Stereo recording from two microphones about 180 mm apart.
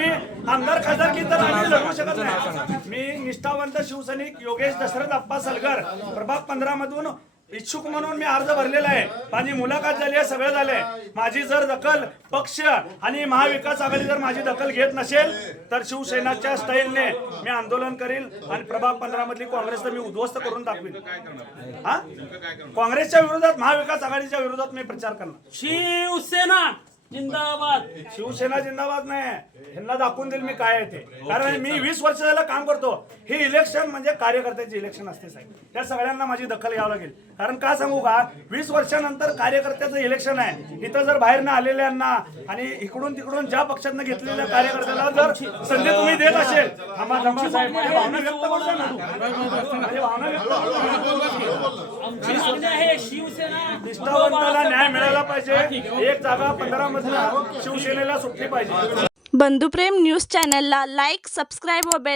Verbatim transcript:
आमदार खासदारकी तर आम्ही लढवू शकत नाही. मी निष्ठावंत शिवसैनिक योगेश दशरथ अप्पा सलगर प्रभाग पंधरा मधून इच्छुक म्हणून मी अर्ज भरलेला आहे. माझी मुलाखत झाली आहे, सगळं झालंय. माझी जर दखल पक्ष आणि महाविकास आघाडी जर माझी दखल घेत नसेल तर शिवसेनाच्या स्टाईलने मी आंदोलन करील आणि प्रभाग पंधरा मधली काँग्रेस मी उद्ध्वस्त करून दाखवीन. हा काँग्रेसच्या विरोधात महाविकास आघाडीच्या विरोधात मी प्रचार करणार. शिवसेना जिंदाबाद. शिवसेना जिंदाबाद नाही, ह्यांना दाखवून देईल मी काय आहे ते. कारण मी वीस वर्ष झालं काम करतो. हे इलेक्शन म्हणजे कार्यकर्त्याचे इलेक्शन असते साहेब. त्या सगळ्यांना माझी दखल घ्यावी लागेल. कारण का सांगू का, वीस वर्षानंतर कार्यकर्त्याचं इलेक्शन आहे. इथं जर बाहेरनं आलेल्यांना आणि इकडून तिकडून ज्या पक्षांना घेतलेल्या कार्यकर्त्याला जर संधी तुम्ही देत असेल, थांबा थांबा साहेब, माझी भावना व्यक्त करतो ना, माझी भावना व्यक्त निष्ठावंताला न्याय मिळाला पाहिजे. एक जागा पंधरा मधला शिवसेनेला सुटली पाहिजे. बंधुप्रेम न्यूज चॅनलला लाईक, सबस्क्राईब व बेल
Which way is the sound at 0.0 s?
Centre (ahead or behind).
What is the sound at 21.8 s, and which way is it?
A man's voice, centre (ahead or behind).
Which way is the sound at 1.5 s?
Centre (ahead or behind).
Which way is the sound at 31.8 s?
10° right (ahead or behind).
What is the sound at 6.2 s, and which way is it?
A man's voice, centre (ahead or behind).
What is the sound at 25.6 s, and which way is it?
Speech, 20° left (ahead or behind).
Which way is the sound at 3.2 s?
Centre (ahead or behind).